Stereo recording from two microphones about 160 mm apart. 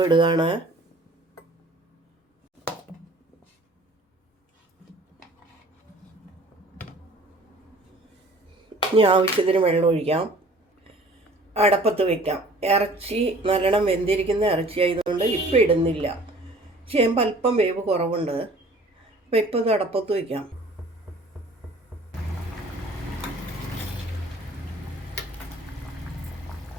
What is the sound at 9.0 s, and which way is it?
Speech, 35° right (ahead or behind).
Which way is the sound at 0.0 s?
30° right (ahead or behind).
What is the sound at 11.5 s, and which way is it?
Speech, 35° right (ahead or behind).